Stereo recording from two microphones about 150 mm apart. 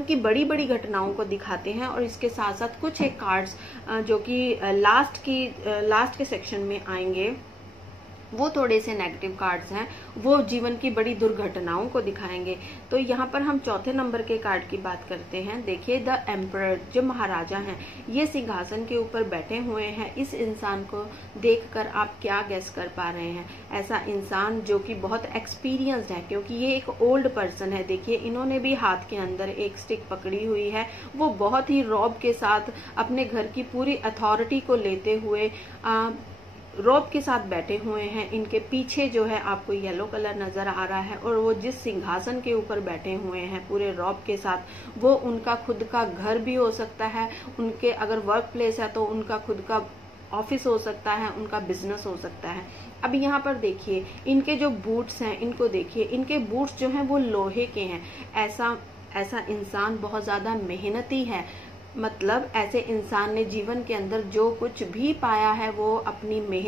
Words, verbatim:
की बड़ी बड़ी घटनाओं को दिखाते हैं और इसके साथ साथ कुछ एक कार्ड्स जो कि लास्ट की लास्ट के सेक्शन में आएंगे वो थोड़े से नेगेटिव कार्ड्स हैं, वो जीवन की बड़ी दुर्घटनाओं को दिखाएंगे। तो यहाँ पर हम चौथे नंबर के कार्ड की बात करते हैं। देखिए द एम्परर, जो महाराजा हैं, ये सिंहासन के ऊपर बैठे हुए हैं। इस इंसान को देखकर आप क्या गेस कर पा रहे हैं? ऐसा इंसान जो कि बहुत एक्सपीरियंस्ड है, क्योंकि ये एक ओल्ड पर्सन है। देखिए इन्होंने भी हाथ के अंदर एक स्टिक पकड़ी हुई है। वो बहुत ही रौब के साथ अपने घर की पूरी अथॉरिटी को लेते हुए आ, रौब के साथ बैठे हुए हैं। इनके पीछे जो है आपको येलो कलर नजर आ रहा है और वो जिस सिंहासन के ऊपर बैठे हुए हैं पूरे रौब के साथ, वो उनका खुद का घर भी हो सकता है। उनके अगर वर्क प्लेस है तो उनका खुद का ऑफिस हो सकता है, उनका बिजनेस हो सकता है। अब यहाँ पर देखिए इनके जो बूट्स हैं, इनको देखिए, इनके बूट्स जो हैं वो लोहे के हैं। ऐसा ऐसा इंसान बहुत ज्यादा मेहनती है। मतलब ऐसे इंसान ने जीवन के अंदर जो कुछ भी पाया है वो अपनी मेहनत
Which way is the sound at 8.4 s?
5° right (ahead or behind).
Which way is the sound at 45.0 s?
10° right (ahead or behind).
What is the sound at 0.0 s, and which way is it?
A woman's voice, 5° right (ahead or behind).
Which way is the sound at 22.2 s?
10° right (ahead or behind).